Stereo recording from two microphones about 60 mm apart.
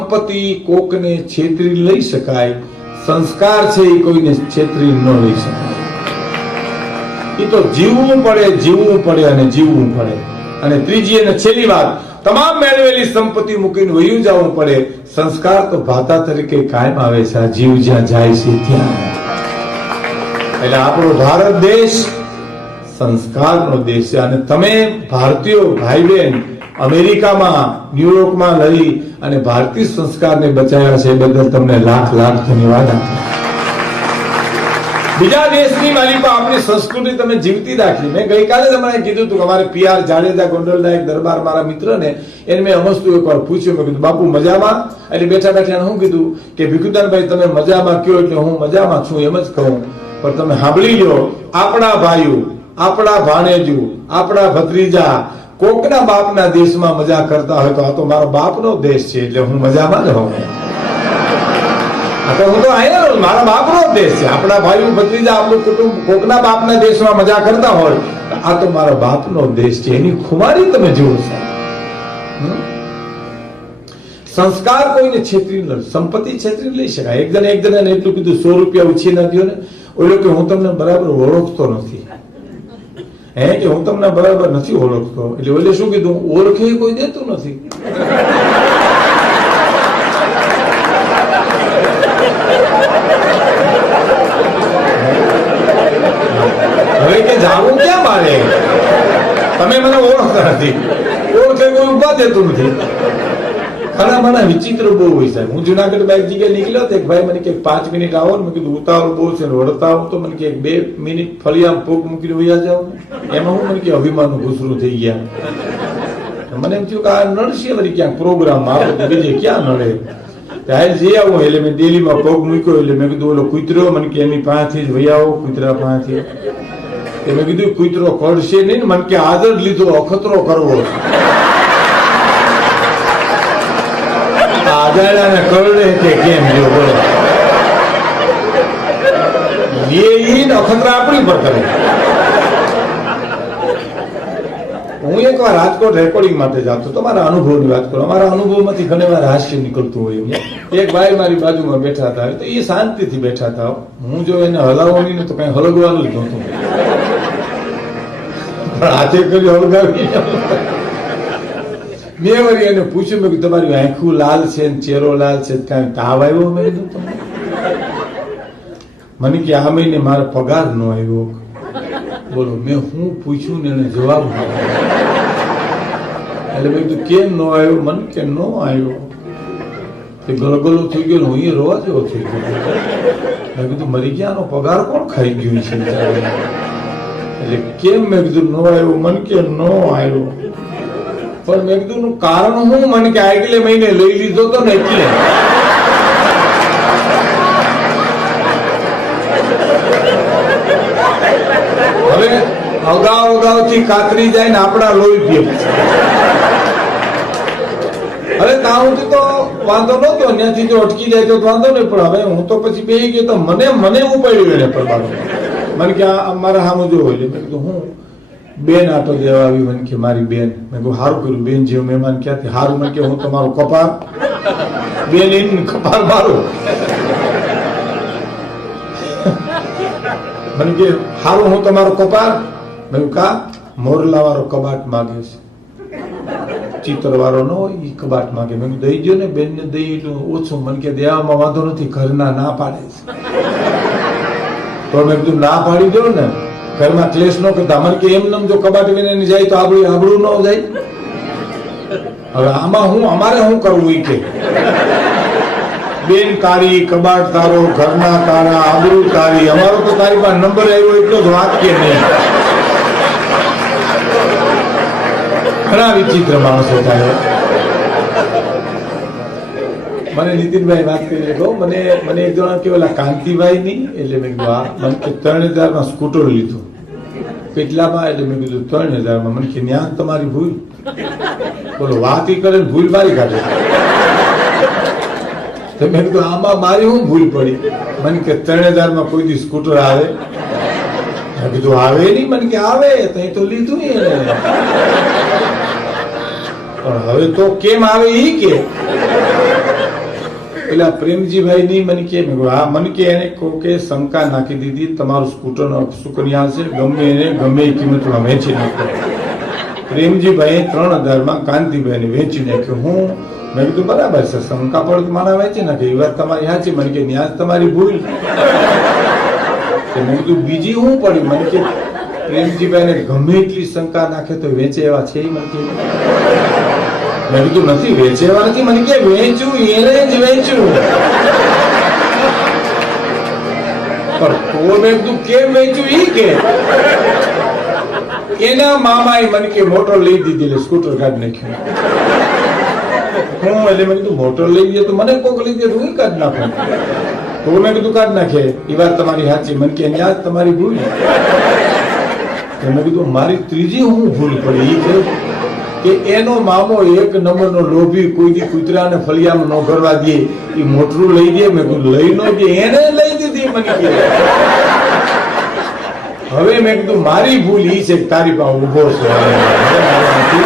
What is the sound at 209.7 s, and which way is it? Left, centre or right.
A man's voice, centre.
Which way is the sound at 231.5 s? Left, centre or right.
Right.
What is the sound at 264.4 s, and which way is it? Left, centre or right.
Chatter, right.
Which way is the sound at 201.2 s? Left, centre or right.
Right.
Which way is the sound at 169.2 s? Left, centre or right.
Right.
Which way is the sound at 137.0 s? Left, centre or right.
Right.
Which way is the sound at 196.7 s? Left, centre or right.
Centre.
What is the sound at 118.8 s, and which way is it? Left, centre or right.
A man's voice, centre.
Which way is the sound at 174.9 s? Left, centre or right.
Centre.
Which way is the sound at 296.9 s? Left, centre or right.
Right.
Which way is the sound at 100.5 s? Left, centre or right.
Right.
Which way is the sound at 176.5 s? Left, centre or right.
Right.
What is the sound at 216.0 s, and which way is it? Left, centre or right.
A man's voice, right.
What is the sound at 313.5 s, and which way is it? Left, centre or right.
A man's voice, right.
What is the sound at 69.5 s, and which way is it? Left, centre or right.
A man's voice, right.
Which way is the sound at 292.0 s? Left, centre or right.
Right.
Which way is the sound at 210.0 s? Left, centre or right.
Right.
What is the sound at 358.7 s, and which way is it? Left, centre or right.
A man's voice, right.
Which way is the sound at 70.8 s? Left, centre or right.
Right.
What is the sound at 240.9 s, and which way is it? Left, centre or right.
A man's voice, right.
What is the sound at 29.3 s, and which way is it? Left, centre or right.
Speech, right.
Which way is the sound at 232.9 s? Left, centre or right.
Right.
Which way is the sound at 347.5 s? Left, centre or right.
Right.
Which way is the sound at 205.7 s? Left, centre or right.
Right.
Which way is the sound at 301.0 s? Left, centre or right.
Right.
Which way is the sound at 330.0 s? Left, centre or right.
Centre.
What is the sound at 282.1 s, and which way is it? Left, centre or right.
A man's voice, right.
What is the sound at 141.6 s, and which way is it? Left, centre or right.
Chatter, right.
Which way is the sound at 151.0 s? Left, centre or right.
Right.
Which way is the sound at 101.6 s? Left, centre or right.
Right.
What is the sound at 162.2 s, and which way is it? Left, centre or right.
A man's voice, right.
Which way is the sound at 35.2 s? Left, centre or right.
Right.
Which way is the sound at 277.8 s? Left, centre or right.
Right.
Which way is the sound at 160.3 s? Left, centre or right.
Centre.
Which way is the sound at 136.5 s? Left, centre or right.
Centre.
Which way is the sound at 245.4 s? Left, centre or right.
Right.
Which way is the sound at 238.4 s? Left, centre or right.
Right.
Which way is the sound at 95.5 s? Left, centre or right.
Right.